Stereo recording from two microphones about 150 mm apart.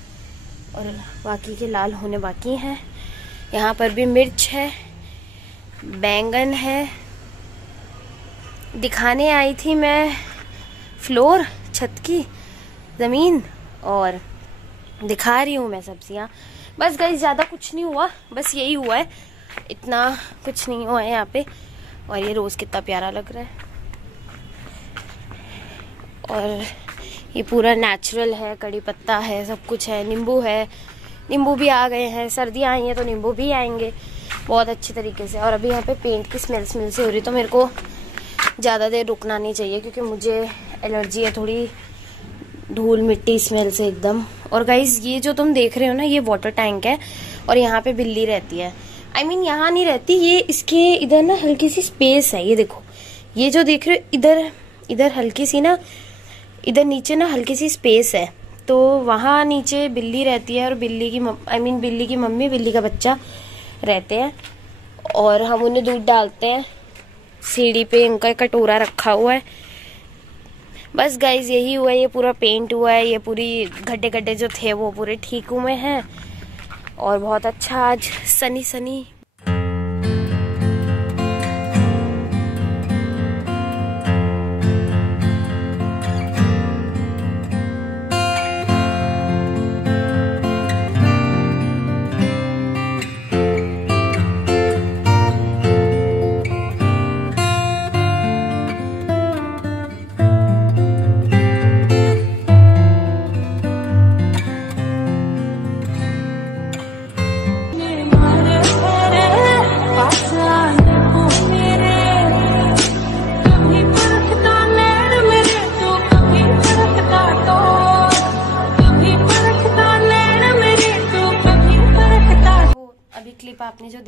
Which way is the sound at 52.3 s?
5° left (ahead or behind).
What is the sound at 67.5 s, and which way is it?
A woman's voice, 25° left (ahead or behind).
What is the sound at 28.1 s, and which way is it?
A woman's voice, 15° left (ahead or behind).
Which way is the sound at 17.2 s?
10° left (ahead or behind).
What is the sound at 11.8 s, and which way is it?
Speech, 10° right (ahead or behind).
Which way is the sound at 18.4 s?
5° right (ahead or behind).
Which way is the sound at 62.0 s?
15° left (ahead or behind).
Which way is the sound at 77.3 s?
20° left (ahead or behind).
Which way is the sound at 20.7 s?
5° right (ahead or behind).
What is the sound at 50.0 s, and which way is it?
Speech, 35° left (ahead or behind).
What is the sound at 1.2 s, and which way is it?
Speech, 20° right (ahead or behind).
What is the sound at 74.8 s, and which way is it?
Speech, 15° right (ahead or behind).